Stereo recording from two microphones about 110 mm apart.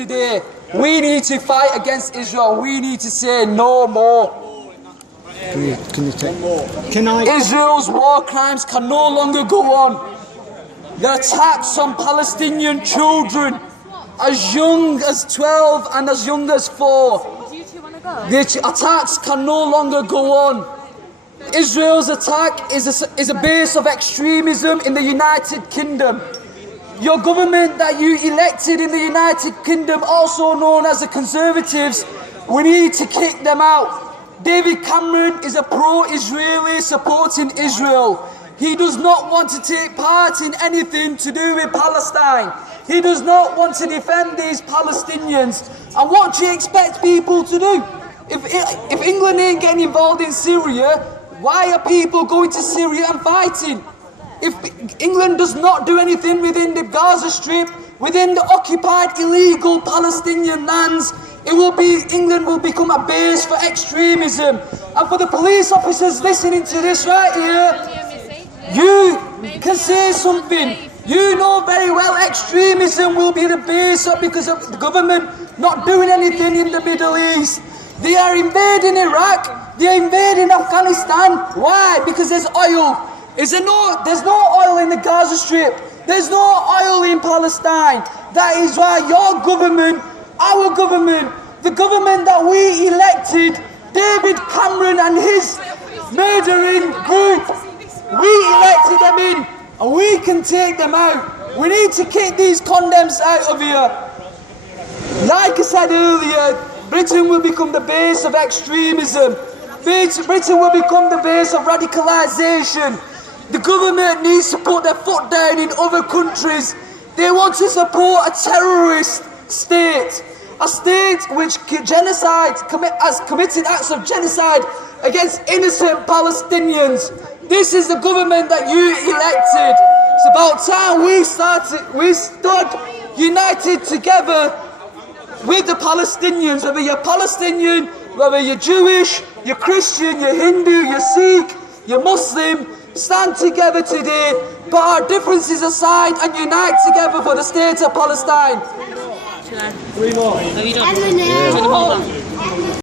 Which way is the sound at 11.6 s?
50° right (ahead or behind).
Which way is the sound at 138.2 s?
45° right (ahead or behind).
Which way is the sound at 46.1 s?
35° right (ahead or behind).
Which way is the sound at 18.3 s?
40° right (ahead or behind).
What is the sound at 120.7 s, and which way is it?
A man's voice, 35° right (ahead or behind).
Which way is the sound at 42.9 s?
35° right (ahead or behind).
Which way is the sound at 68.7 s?
40° right (ahead or behind).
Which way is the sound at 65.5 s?
40° right (ahead or behind).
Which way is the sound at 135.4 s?
40° right (ahead or behind).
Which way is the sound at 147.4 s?
50° right (ahead or behind).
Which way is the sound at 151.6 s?
60° right (ahead or behind).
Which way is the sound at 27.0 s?
45° right (ahead or behind).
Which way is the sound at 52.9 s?
50° right (ahead or behind).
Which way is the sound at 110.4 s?
30° right (ahead or behind).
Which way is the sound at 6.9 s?
70° right (ahead or behind).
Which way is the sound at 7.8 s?
60° right (ahead or behind).